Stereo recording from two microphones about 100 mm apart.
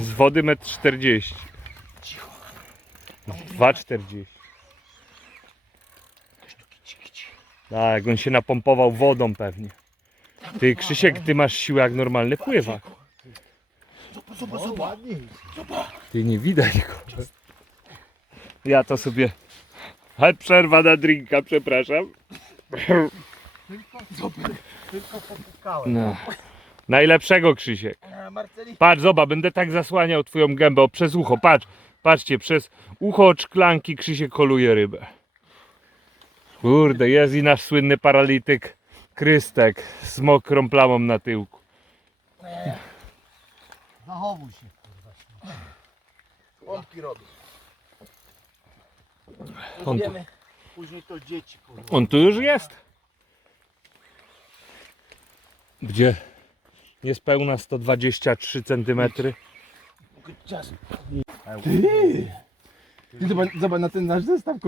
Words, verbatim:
Z wody metr czterdzieści. dwa czterdzieści. Tak, on się napompował wodą pewnie. Ty, Krzysiek, ty masz siłę jak normalny pływak. Ty, nie widać go. Ja to sobie... Ale przerwa na drinka, przepraszam. No. Najlepszego, Krzysiek. Patrz, zobacz, będę tak zasłaniał twoją gębę, o, przez ucho, patrz. Patrzcie, przez ucho od szklanki Krzysiek koluje rybę. Kurde, jest i nasz słynny paralityk Krystek z mokrą plamą na tyłku. Zachowuj się, kurwa. Pompki robię. On tu, później to dzieci, kurwa. On tu już jest? Gdzie? Niespełna sto dwadzieścia trzy centymetry. Ty! Ty zobacz, zobacz na ten nasz zestaw.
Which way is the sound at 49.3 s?
10° left (ahead or behind).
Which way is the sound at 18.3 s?
20° left (ahead or behind).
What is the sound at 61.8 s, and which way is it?
Speech, 90° right.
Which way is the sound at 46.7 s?
10° right (ahead or behind).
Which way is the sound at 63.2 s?
45° right (ahead or behind).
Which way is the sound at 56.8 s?
80° left.